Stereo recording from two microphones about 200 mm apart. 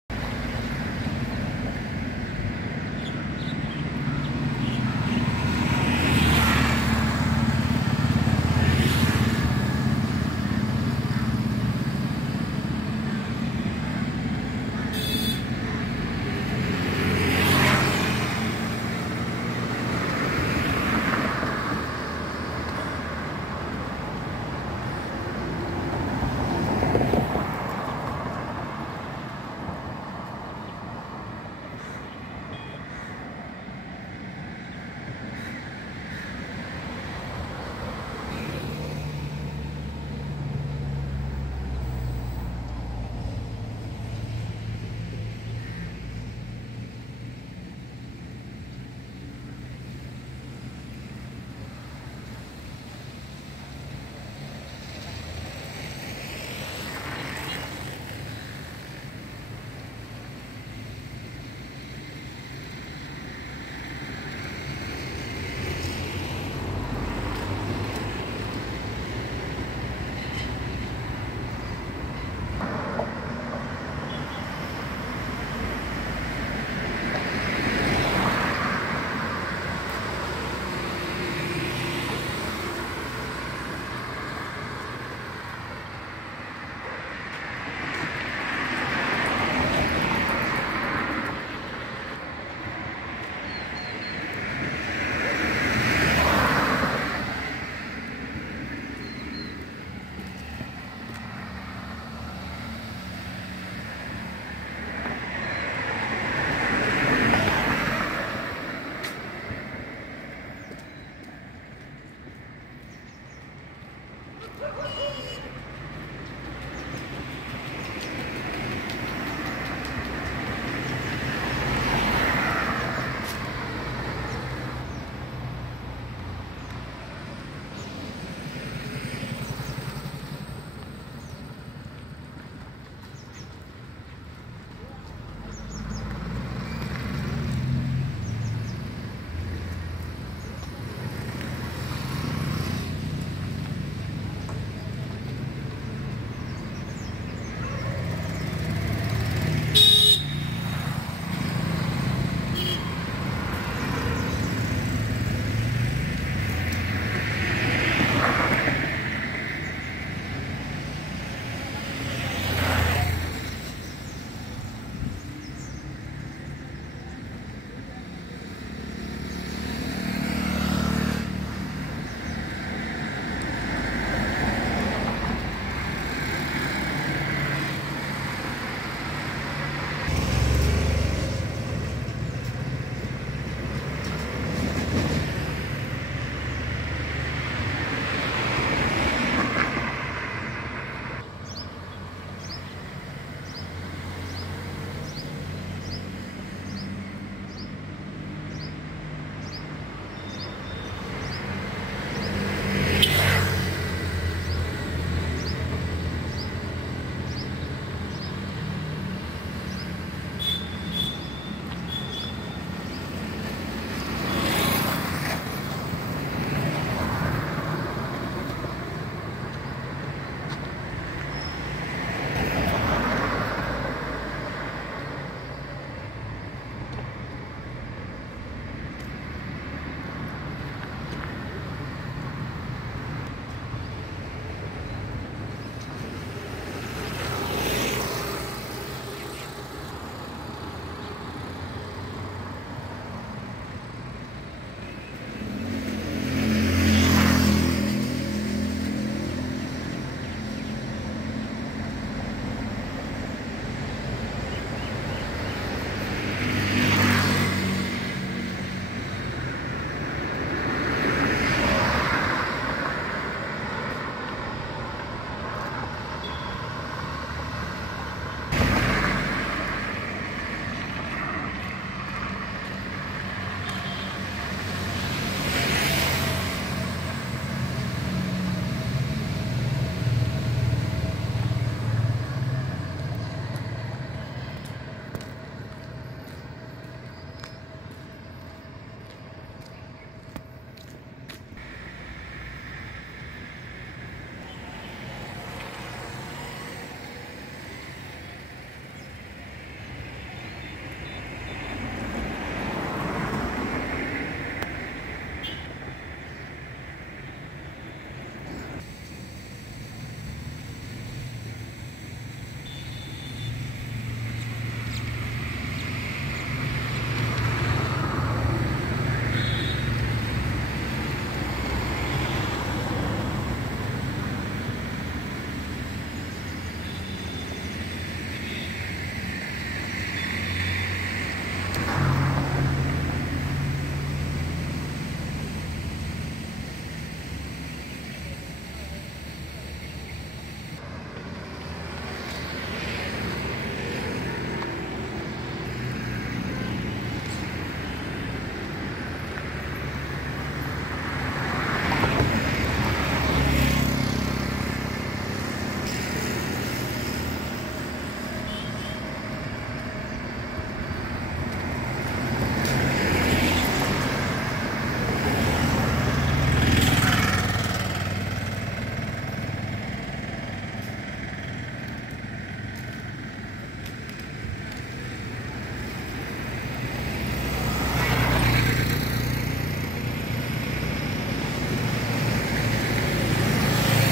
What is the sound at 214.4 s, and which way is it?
Vehicle, 30° right (ahead or behind).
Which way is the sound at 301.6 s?
40° right (ahead or behind).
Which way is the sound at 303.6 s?
30° left (ahead or behind).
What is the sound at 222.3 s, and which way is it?
Vehicle, 45° right (ahead or behind).